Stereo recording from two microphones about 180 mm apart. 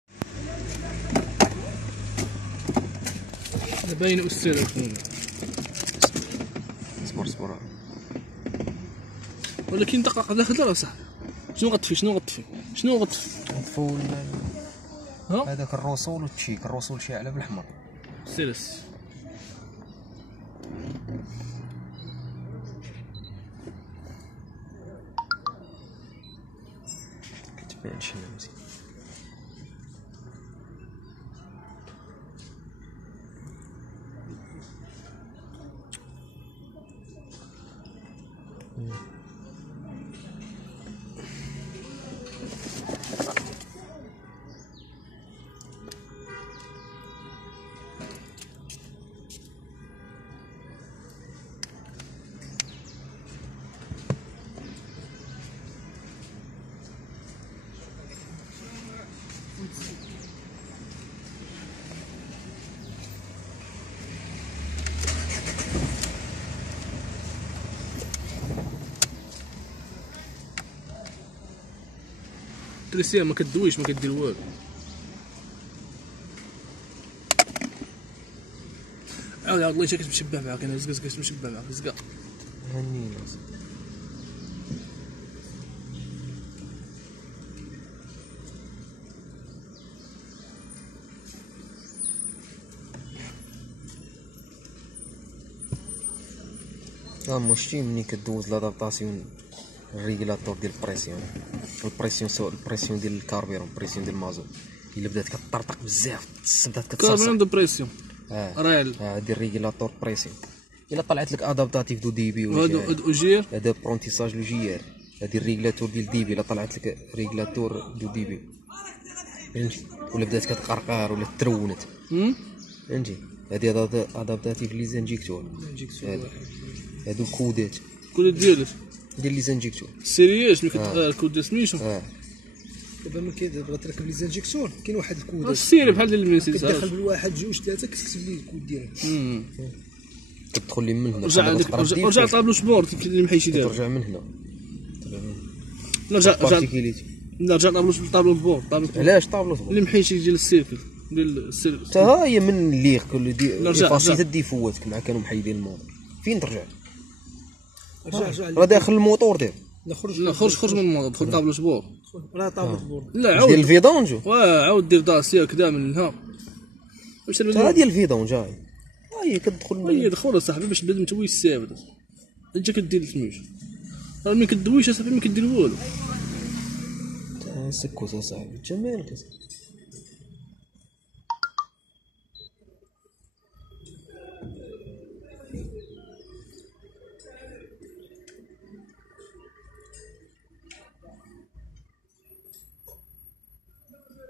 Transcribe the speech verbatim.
باين أستاذ أخونا. اصبر اصبر ولكن دقق هذا خضر اصاحبي. شنو غطفي شنو غطفي شنو غطفي؟ نطفو هذاك الرسول وتشيك الرسول شاعله بالحمر. سيرس كتبان شنو مزيان. تريسيها ما كدويش ما كدير والو. عاود عاود الله يجاك مشبع معاك انا زقا زقا مشبع معاك زقا هنينا ها مشتي ملي كدوز لادابطاسيون الريغولاتور ديال البريسيون البريسيون سواء البريسيون ديال الكاربيرون البريسيون ديال المازوت الا بدات كطرطق بزاف بدات كتصاص كاربيرون دو بريسيون اه ريال اه ديال الريغولاتور بريسيون الا طلعت لك ادابتاتيف دو ديبي ولا دو جير هذا برونتيساج لو جير هذه الريغولاتور ديال ديبي الا طلعت لك ريغولاتور دو ديبي فهمتي ولا بدات كتقرقر ولا ترونت فهمتي هذه ادابتاتيف لي زانجيكتور هادو كودات كودات ديالك ديال لي زانجيكتور سيريوس ملي كتكود سميتو اه دابا ملي كتبغي تركب لي زانجيكتور كاين واحد الكود السيري بحال ديال الميسيج كتدخل بالواحد جوج ثلاثه كتكتب ليه الكود ديالك امم كتدخل لي من هنا رجع رجع طابلو سبورت اللي محيشي دابا ترجع من هنا لا رجع رجع لا رجع طابلو طابلو سبورت طابلو علاش طابلو سبورت اللي محيشي ديال السيركل ديال السيركل حتى ها هي من الليغ كل دي فاسيتي ديفواتك مع كانوا محيدين الموضوع فين ترجع راه داخل الموطور ديالو لا خرج لا خرج خرج من الموطور دخل طابلو سبور راه طابلو سبور لا عاود ديال الفيدونج واه عاود دير داسيا كدا من هنا واش هذه ديال الفيدونج هاي هي كتدخل هي دخل اصاحبي باش بنادم توي السابد انت كدير السميش راه ملي كدويش اصاحبي ما كدير والو سكوت اصاحبي انت مالك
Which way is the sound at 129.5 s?
5° right (ahead or behind).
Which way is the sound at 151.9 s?
10° right (ahead or behind).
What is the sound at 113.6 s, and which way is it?
Speech, 5° right (ahead or behind).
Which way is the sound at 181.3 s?
20° right (ahead or behind).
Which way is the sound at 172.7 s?
50° right (ahead or behind).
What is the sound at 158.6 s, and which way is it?
Speech, 15° right (ahead or behind).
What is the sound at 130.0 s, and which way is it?
Speech, 45° right (ahead or behind).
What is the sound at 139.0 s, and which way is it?
Speech, 50° right (ahead or behind).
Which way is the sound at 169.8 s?
50° right (ahead or behind).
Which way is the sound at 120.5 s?
10° right (ahead or behind).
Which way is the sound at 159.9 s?
40° right (ahead or behind).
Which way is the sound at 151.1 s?
55° right (ahead or behind).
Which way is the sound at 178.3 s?
10° right (ahead or behind).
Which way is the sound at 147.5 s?
55° right (ahead or behind).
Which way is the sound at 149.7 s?
50° right (ahead or behind).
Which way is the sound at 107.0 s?
50° right (ahead or behind).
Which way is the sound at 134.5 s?
40° right (ahead or behind).